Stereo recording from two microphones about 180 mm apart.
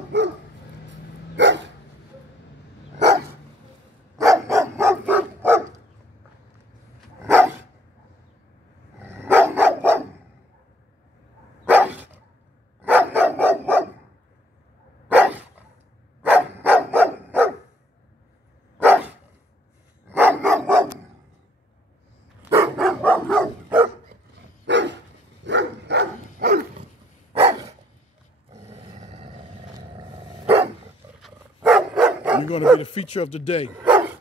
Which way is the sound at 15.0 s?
10° right (ahead or behind).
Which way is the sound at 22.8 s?
Centre (ahead or behind).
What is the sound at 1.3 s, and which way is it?
Dog, 90° right.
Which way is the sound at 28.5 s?
35° right (ahead or behind).